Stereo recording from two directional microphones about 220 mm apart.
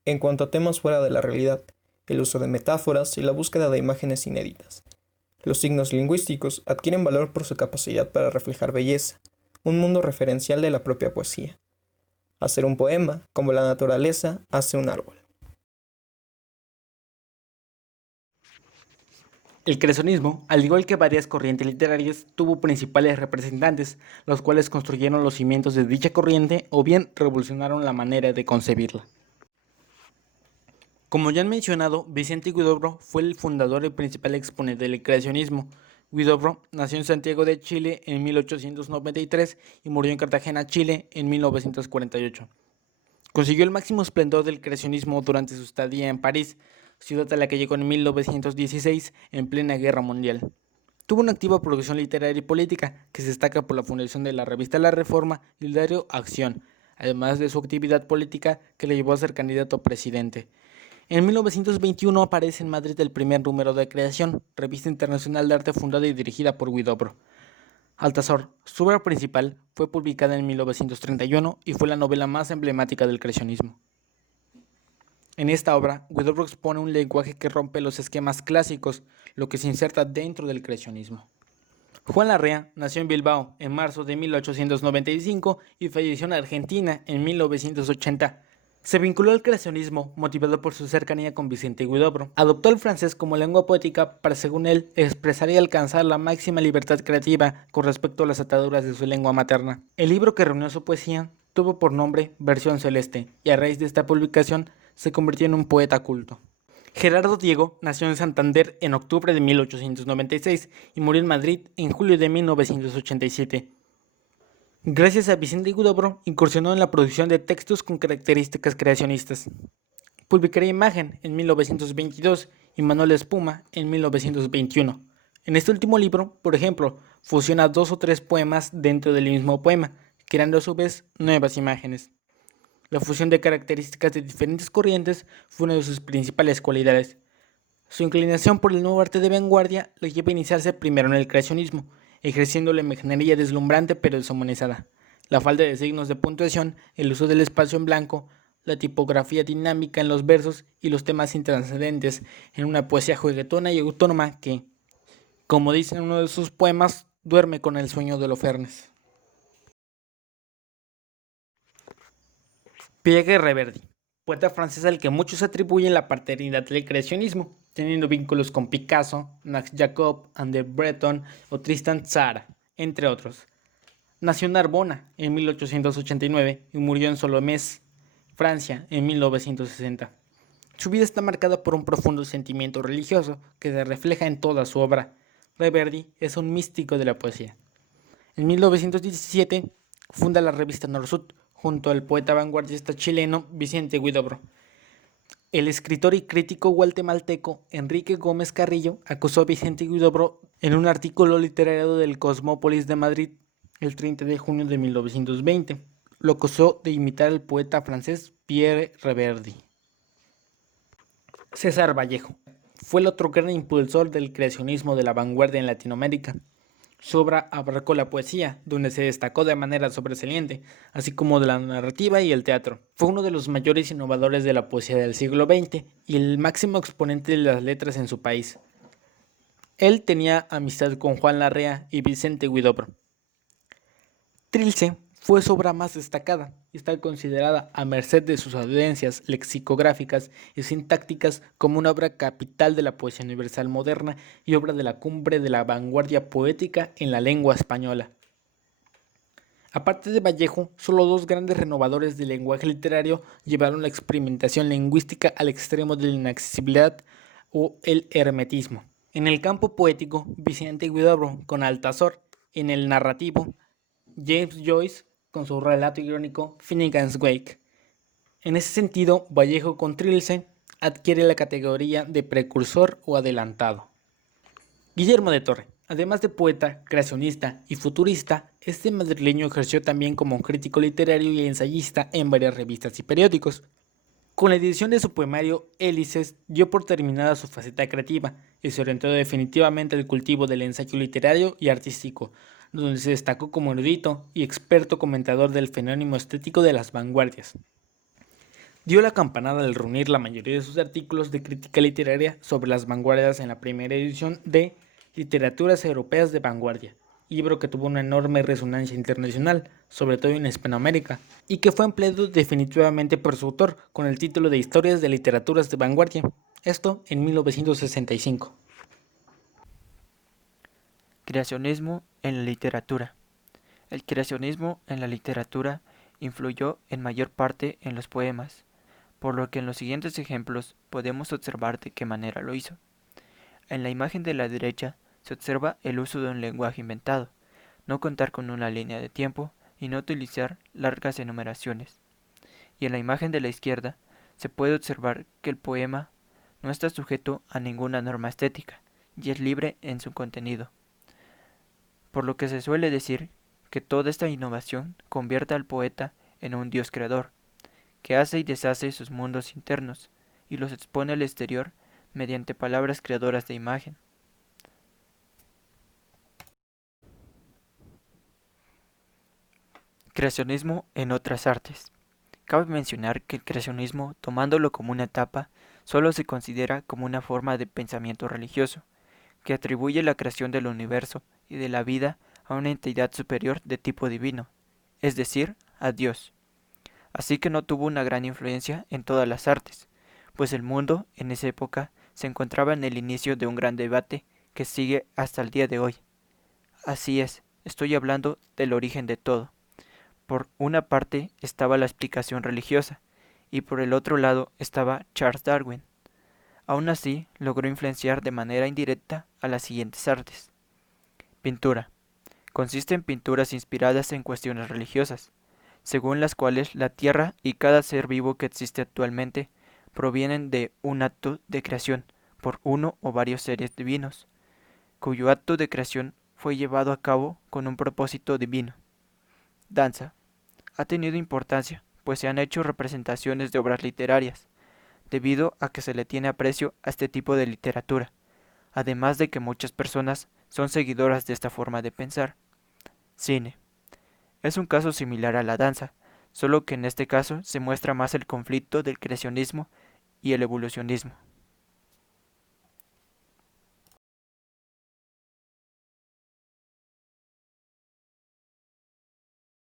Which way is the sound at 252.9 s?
45° right (ahead or behind).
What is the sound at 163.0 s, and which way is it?
Speech, 45° right (ahead or behind).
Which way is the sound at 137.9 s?
50° right (ahead or behind).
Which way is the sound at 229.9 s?
50° right (ahead or behind).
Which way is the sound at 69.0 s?
55° right (ahead or behind).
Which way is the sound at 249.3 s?
45° right (ahead or behind).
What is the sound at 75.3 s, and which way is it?
A man's voice, 40° right (ahead or behind).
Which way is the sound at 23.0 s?
55° right (ahead or behind).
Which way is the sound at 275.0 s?
50° right (ahead or behind).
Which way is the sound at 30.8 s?
35° right (ahead or behind).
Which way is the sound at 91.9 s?
55° right (ahead or behind).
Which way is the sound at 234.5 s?
50° right (ahead or behind).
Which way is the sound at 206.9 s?
50° right (ahead or behind).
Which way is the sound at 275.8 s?
50° right (ahead or behind).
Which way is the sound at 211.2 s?
40° right (ahead or behind).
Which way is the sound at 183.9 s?
50° right (ahead or behind).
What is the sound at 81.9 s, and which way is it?
A man's voice, 45° right (ahead or behind).